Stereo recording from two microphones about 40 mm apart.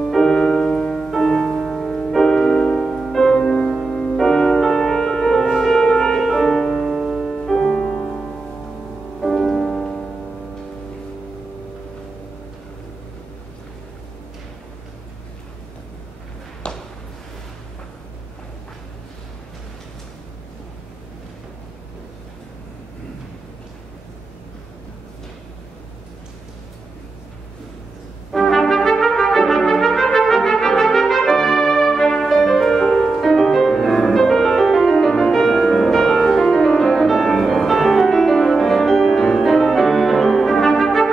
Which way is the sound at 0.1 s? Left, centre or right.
Centre.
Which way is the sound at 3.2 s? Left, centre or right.
Centre.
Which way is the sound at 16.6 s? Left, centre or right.
Left.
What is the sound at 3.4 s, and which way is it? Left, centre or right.
Music, centre.